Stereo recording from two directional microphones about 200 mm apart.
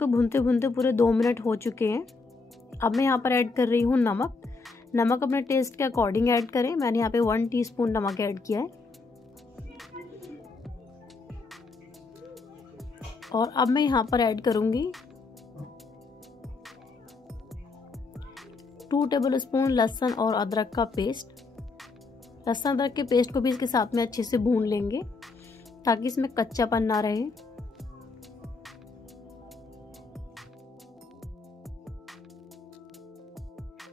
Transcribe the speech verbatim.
तो भूनते भूनते पूरे दो मिनट हो चुके हैं। अब मैं यहाँ पर ऐड कर रही हूँ नमक। नमक अपने टेस्ट के अकॉर्डिंग ऐड करें। मैंने यहाँ पे वन टीस्पून नमक ऐड किया है। और अब मैं यहाँ पर ऐड करूँगी टू टेबल स्पून लहसुन और अदरक का पेस्ट। लहसुन अदरक के पेस्ट को भी इसके साथ में अच्छे से भून लेंगे ताकि इसमें कच्चापन ना रहे।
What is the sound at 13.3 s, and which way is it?
A woman's voice, 20° left (ahead or behind).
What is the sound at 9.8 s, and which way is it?
Music, centre (ahead or behind).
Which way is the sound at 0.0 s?
10° left (ahead or behind).